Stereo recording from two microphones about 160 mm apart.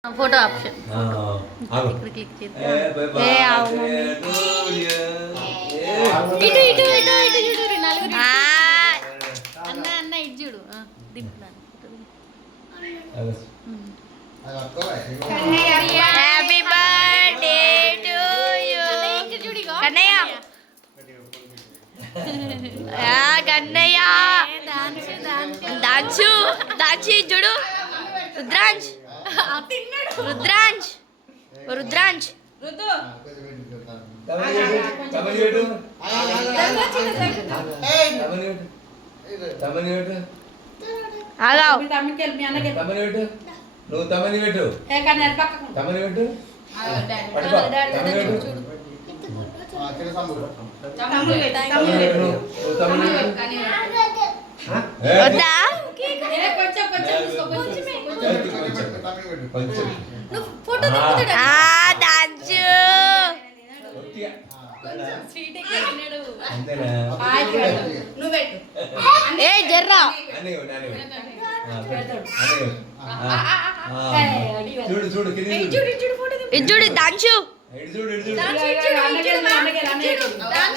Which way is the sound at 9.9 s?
20° right (ahead or behind).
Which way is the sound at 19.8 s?
5° left (ahead or behind).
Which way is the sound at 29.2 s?
10° right (ahead or behind).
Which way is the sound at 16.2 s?
10° left (ahead or behind).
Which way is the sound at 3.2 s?
5° right (ahead or behind).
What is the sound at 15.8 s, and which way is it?
A man's voice, 10° right (ahead or behind).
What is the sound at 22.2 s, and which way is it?
Bleat, 10° right (ahead or behind).